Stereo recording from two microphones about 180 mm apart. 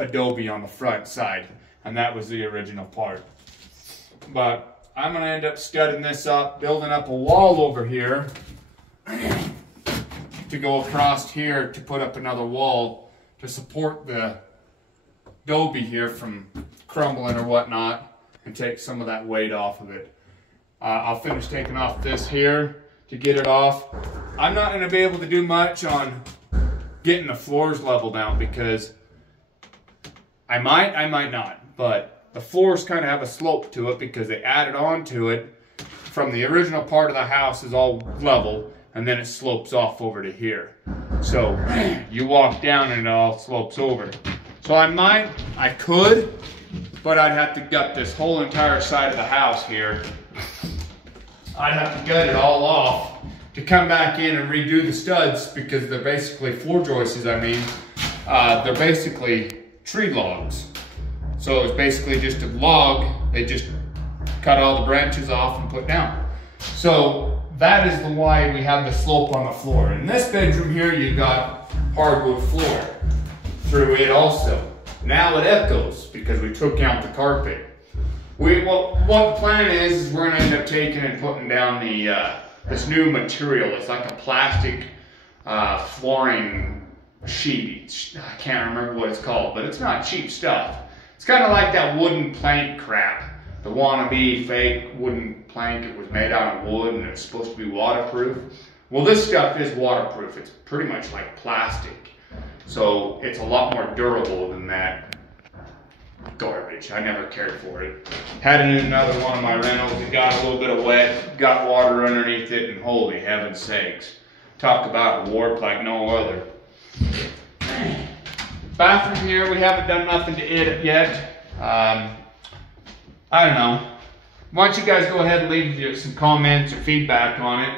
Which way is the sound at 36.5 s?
15° left (ahead or behind).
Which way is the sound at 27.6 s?
15° left (ahead or behind).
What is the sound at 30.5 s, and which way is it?
Speech, 10° left (ahead or behind).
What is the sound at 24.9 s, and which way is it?
Speech, 15° left (ahead or behind).